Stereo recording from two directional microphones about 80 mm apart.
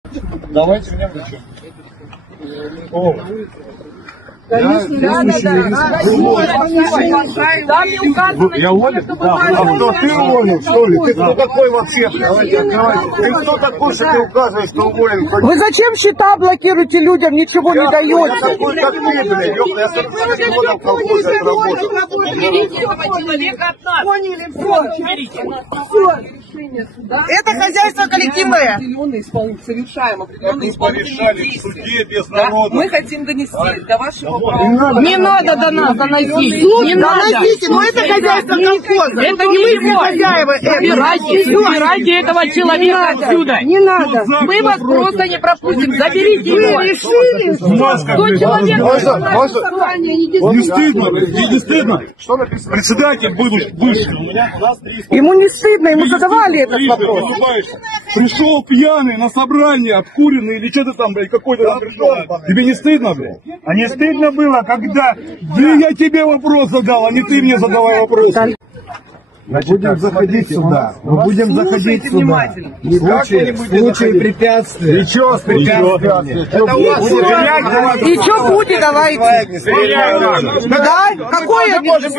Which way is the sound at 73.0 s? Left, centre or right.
Centre.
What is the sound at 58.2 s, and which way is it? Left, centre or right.
A man's voice, right.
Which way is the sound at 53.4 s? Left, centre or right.
Right.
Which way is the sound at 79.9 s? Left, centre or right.
Right.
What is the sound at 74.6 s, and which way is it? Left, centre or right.
A man's voice, right.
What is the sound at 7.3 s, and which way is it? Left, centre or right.
Speech, right.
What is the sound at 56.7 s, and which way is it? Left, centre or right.
Speech, right.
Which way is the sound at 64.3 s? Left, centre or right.
Right.